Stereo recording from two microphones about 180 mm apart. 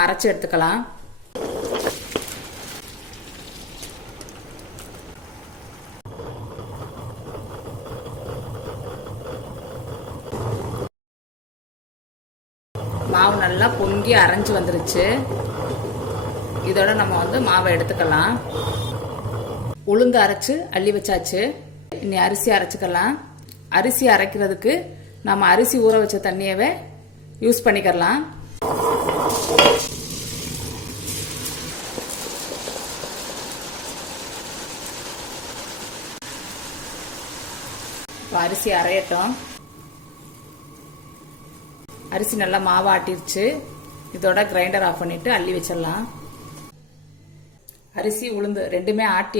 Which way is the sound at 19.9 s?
50° left (ahead or behind).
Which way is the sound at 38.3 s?
50° left (ahead or behind).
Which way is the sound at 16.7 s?
60° left (ahead or behind).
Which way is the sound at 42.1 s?
50° left (ahead or behind).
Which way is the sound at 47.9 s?
60° left (ahead or behind).